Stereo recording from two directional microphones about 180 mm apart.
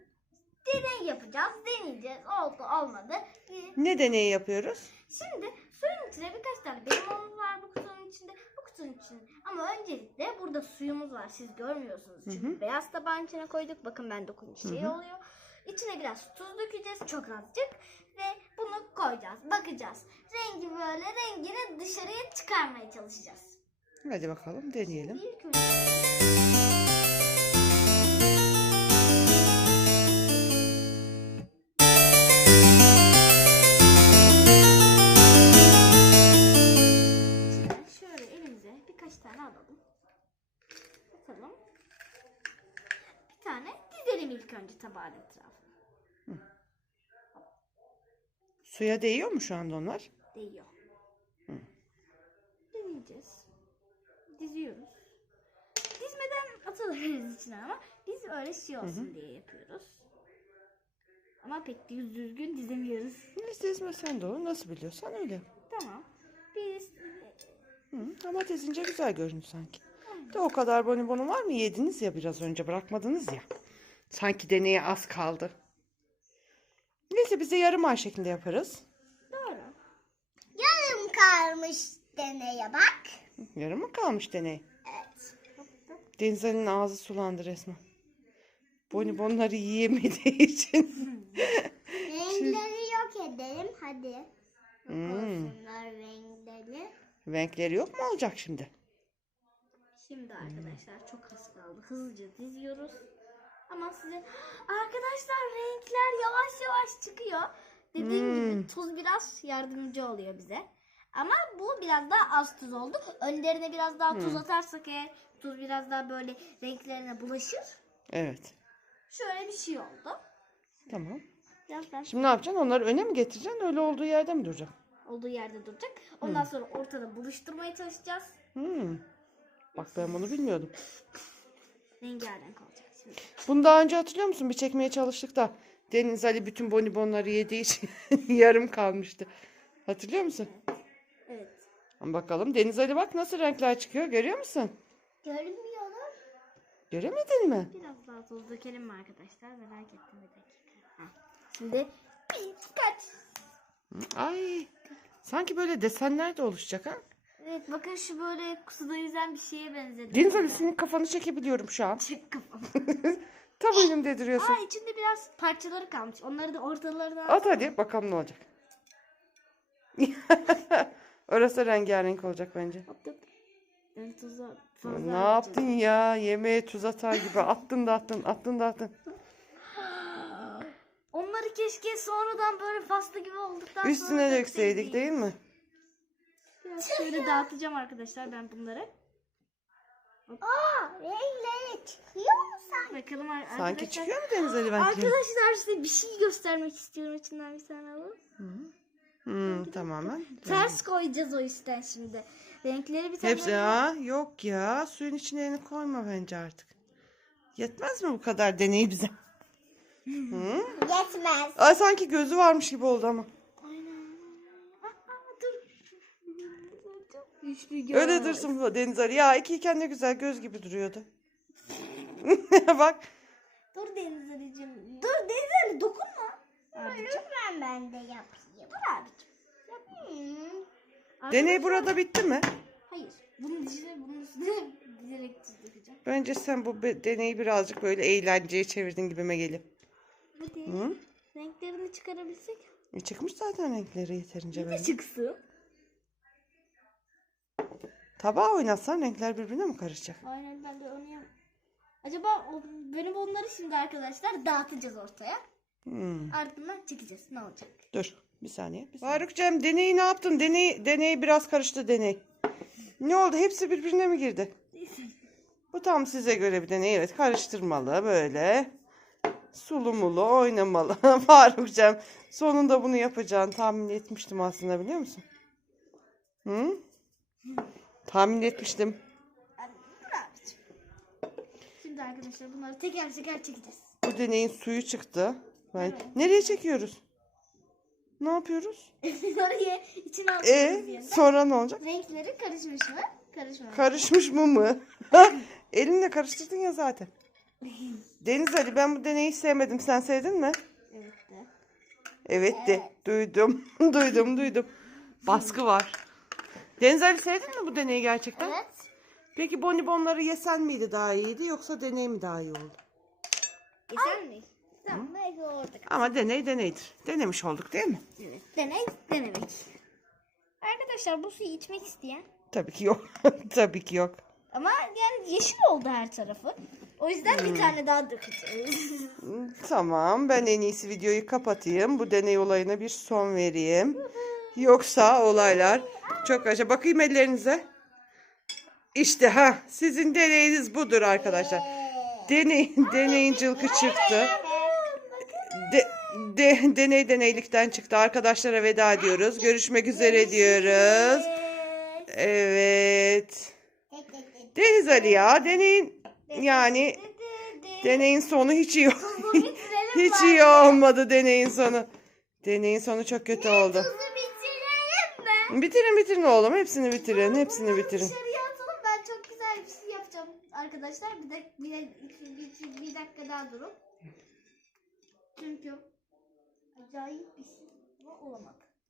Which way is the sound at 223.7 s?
30° left (ahead or behind).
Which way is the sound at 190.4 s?
Centre (ahead or behind).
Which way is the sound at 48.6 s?
Centre (ahead or behind).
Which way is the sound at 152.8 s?
25° right (ahead or behind).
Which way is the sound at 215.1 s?
40° left (ahead or behind).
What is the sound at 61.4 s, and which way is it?
A woman's voice, 5° left (ahead or behind).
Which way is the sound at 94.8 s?
Centre (ahead or behind).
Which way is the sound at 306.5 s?
5° right (ahead or behind).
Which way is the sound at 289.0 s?
30° left (ahead or behind).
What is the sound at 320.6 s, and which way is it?
Speech, 45° left (ahead or behind).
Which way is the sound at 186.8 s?
20° right (ahead or behind).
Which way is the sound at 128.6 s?
5° right (ahead or behind).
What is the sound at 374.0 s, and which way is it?
Speech, centre (ahead or behind).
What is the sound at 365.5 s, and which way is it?
Speech, centre (ahead or behind).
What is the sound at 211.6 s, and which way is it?
Speech, centre (ahead or behind).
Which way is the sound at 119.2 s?
10° left (ahead or behind).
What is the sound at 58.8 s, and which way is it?
A woman's voice, 5° right (ahead or behind).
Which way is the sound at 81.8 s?
Centre (ahead or behind).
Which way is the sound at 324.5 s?
40° left (ahead or behind).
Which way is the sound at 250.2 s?
25° left (ahead or behind).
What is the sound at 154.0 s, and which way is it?
Speech, centre (ahead or behind).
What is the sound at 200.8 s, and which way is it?
A woman's voice, 25° right (ahead or behind).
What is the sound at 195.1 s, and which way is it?
A woman's voice, 25° right (ahead or behind).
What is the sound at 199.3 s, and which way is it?
Speech, centre (ahead or behind).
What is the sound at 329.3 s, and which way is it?
A woman's voice, centre (ahead or behind).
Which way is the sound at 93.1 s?
Centre (ahead or behind).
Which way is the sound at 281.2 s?
Centre (ahead or behind).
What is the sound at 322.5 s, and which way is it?
A woman's voice, 5° right (ahead or behind).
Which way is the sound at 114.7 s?
10° left (ahead or behind).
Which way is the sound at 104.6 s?
10° left (ahead or behind).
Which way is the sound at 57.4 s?
5° left (ahead or behind).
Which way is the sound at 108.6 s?
25° left (ahead or behind).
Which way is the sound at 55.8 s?
10° left (ahead or behind).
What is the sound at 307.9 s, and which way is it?
A man's voice, 5° right (ahead or behind).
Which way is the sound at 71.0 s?
Centre (ahead or behind).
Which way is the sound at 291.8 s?
25° left (ahead or behind).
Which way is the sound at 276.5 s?
5° right (ahead or behind).